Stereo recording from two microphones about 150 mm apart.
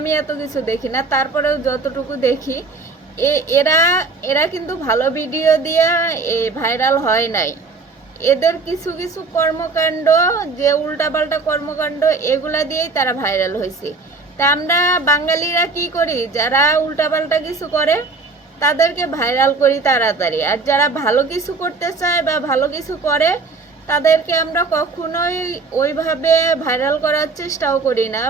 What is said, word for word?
আমি এত কিছু দেখি না, তারপরেও যতটুকু দেখি এরা এরা কিন্তু ভালো ভিডিও দিয়ে ভাইরাল হয় নাই। এদের কিছু কিছু কর্মকাণ্ড, যে উল্টাপাল্টা কর্মকাণ্ড, এগুলা দিয়েই তারা ভাইরাল হয়েছে। তা আমরা বাঙালিরা কি করি, যারা উল্টাপাল্টা কিছু করে তাদেরকে ভাইরাল করি তাড়াতাড়ি, আর যারা ভালো কিছু করতে চায় বা ভালো কিছু করে তাদেরকে আমরা কখনোই ওইভাবে ভাইরাল করার চেষ্টাও করি না।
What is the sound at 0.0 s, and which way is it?
A woman's voice, 20° left (ahead or behind).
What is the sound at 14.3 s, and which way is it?
A woman's voice, 20° left (ahead or behind).